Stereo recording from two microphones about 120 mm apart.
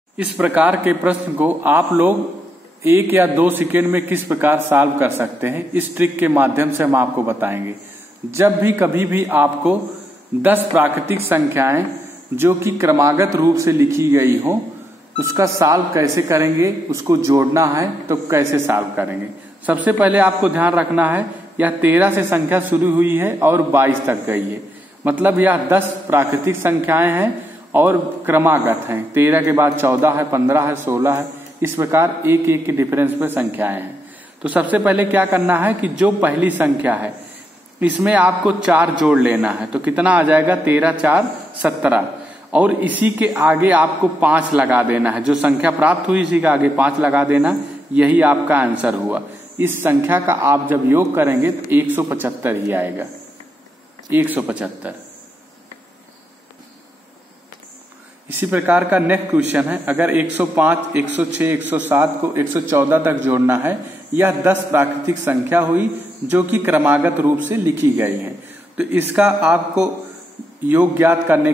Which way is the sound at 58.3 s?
15° right (ahead or behind).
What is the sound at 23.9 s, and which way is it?
A man's voice, 15° right (ahead or behind).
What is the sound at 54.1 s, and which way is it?
A man's voice, 15° right (ahead or behind).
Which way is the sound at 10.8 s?
15° right (ahead or behind).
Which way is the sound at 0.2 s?
10° right (ahead or behind).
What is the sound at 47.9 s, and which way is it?
A man's voice, 15° right (ahead or behind).